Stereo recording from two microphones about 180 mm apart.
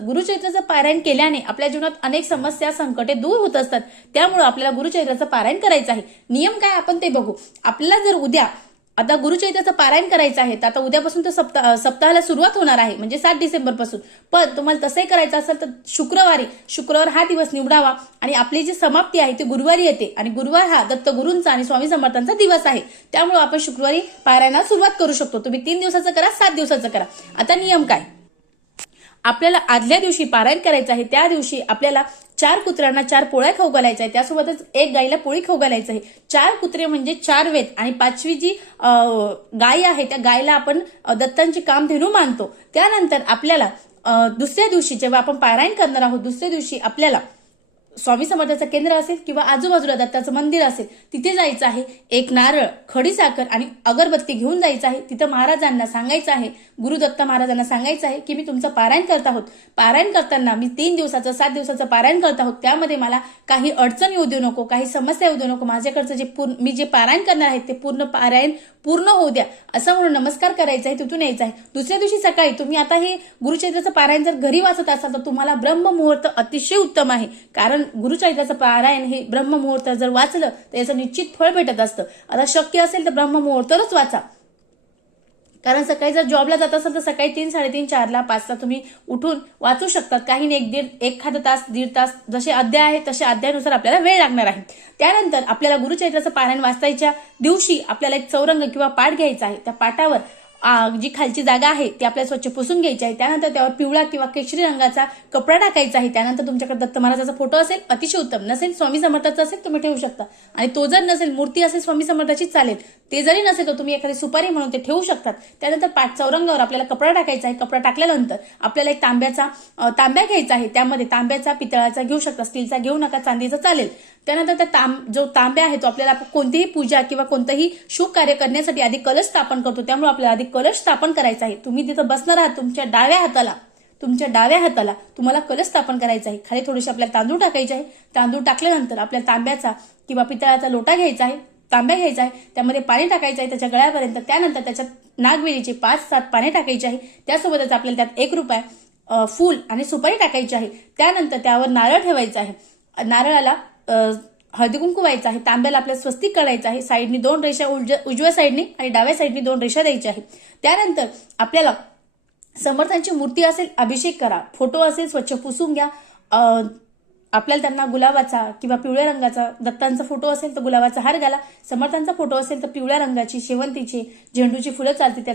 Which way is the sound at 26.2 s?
50° left (ahead or behind).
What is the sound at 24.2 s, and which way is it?
A woman's voice, 40° left (ahead or behind).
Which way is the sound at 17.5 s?
45° left (ahead or behind).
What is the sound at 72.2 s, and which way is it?
A woman's voice, 45° left (ahead or behind).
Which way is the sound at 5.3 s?
Centre (ahead or behind).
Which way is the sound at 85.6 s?
20° left (ahead or behind).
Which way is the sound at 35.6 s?
10° left (ahead or behind).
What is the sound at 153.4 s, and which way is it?
A woman's voice, 40° left (ahead or behind).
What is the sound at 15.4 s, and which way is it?
A woman's voice, 50° left (ahead or behind).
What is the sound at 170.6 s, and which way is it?
A woman's voice, 45° left (ahead or behind).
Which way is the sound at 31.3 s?
15° left (ahead or behind).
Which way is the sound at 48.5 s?
50° left (ahead or behind).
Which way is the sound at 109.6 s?
40° left (ahead or behind).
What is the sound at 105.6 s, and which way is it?
A woman's voice, 15° left (ahead or behind).